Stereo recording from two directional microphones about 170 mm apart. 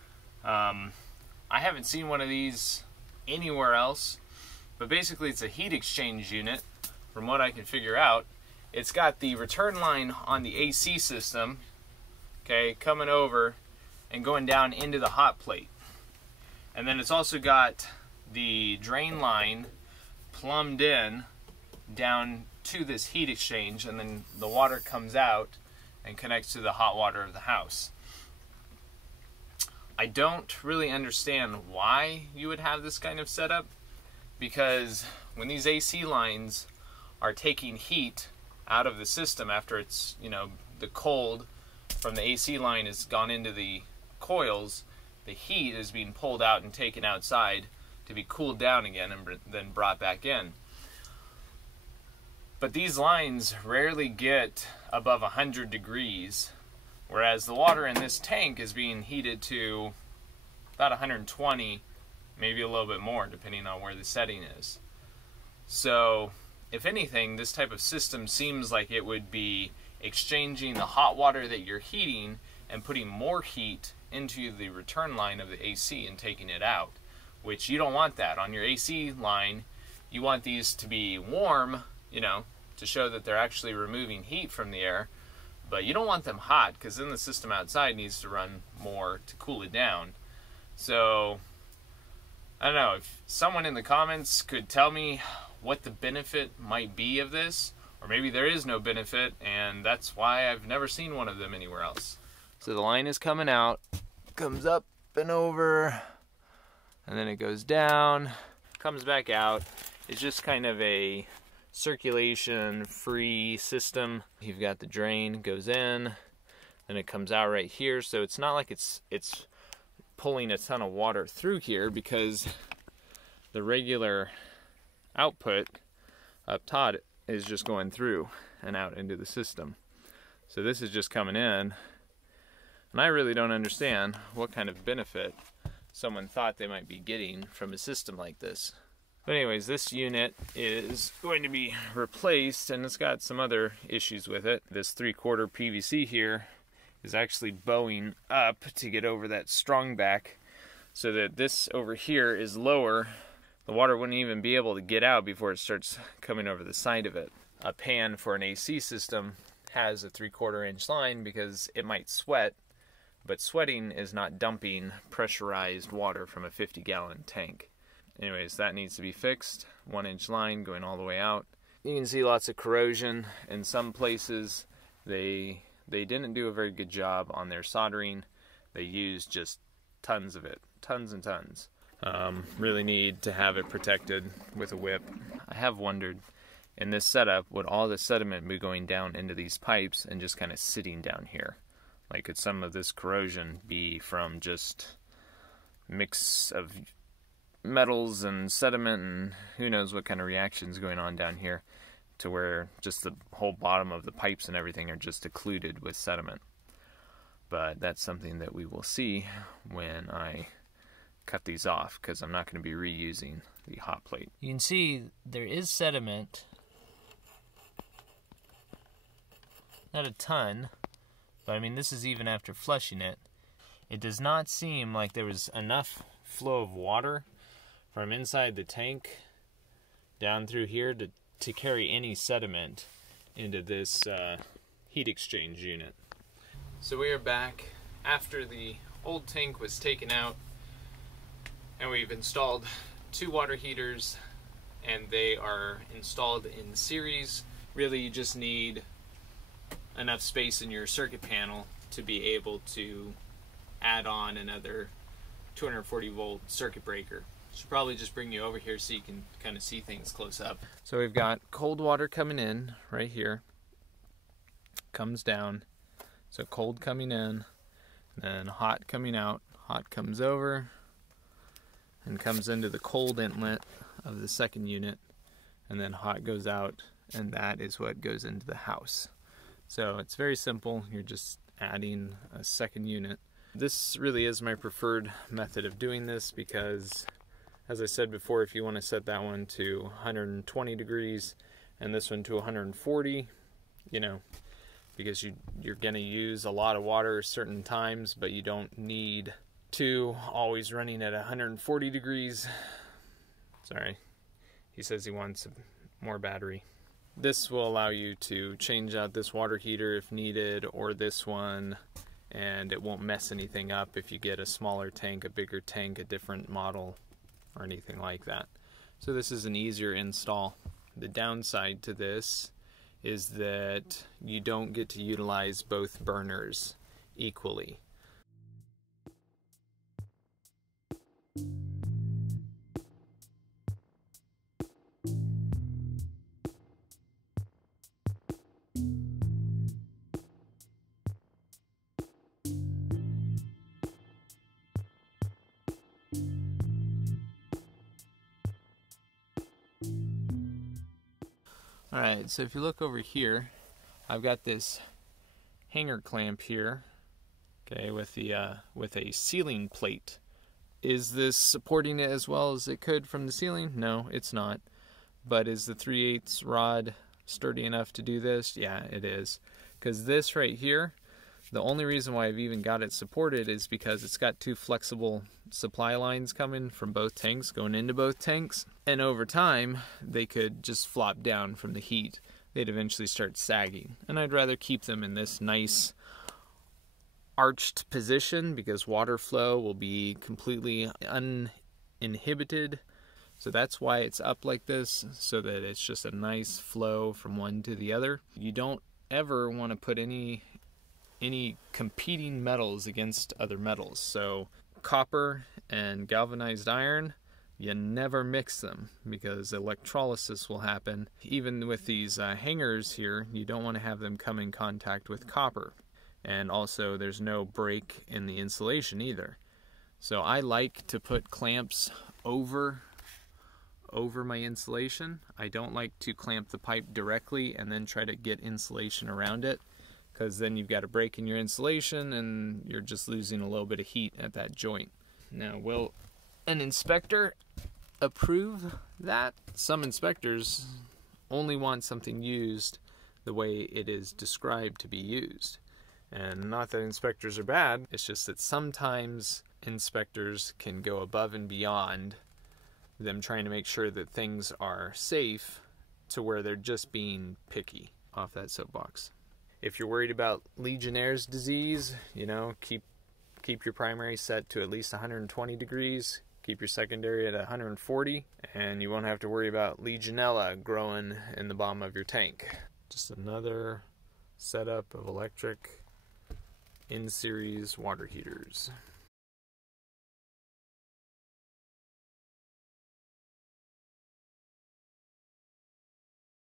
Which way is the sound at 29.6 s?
Centre (ahead or behind).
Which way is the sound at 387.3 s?
20° right (ahead or behind).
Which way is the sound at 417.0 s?
25° right (ahead or behind).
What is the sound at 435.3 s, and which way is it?
Speech, 50° right (ahead or behind).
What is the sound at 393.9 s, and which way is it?
Speech, 30° right (ahead or behind).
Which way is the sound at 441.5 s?
30° right (ahead or behind).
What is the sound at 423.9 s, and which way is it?
Speech, 15° right (ahead or behind).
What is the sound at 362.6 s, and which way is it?
Speech, 25° right (ahead or behind).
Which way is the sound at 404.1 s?
30° right (ahead or behind).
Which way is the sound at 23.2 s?
5° right (ahead or behind).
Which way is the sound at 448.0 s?
25° right (ahead or behind).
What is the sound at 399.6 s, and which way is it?
Speech, 45° right (ahead or behind).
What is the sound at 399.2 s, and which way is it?
Speech, 25° right (ahead or behind).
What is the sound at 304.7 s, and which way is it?
Speech, centre (ahead or behind).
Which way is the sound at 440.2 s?
30° right (ahead or behind).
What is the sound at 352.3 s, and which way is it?
Speech, 25° right (ahead or behind).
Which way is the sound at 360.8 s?
25° right (ahead or behind).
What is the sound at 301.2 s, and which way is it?
Speech, 20° right (ahead or behind).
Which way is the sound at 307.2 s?
20° right (ahead or behind).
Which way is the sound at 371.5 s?
30° right (ahead or behind).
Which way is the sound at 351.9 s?
35° right (ahead or behind).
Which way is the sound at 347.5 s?
Centre (ahead or behind).